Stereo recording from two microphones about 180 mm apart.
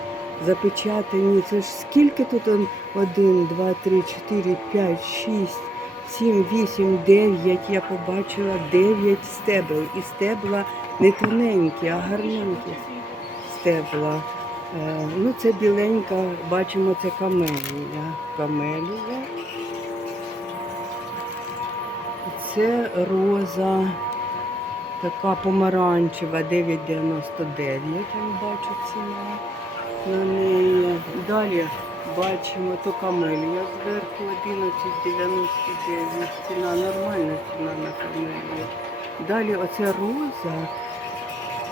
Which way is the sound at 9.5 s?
15° right (ahead or behind).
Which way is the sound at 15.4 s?
15° right (ahead or behind).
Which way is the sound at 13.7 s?
15° right (ahead or behind).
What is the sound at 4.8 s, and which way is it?
Speech, 15° right (ahead or behind).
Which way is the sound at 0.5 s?
10° right (ahead or behind).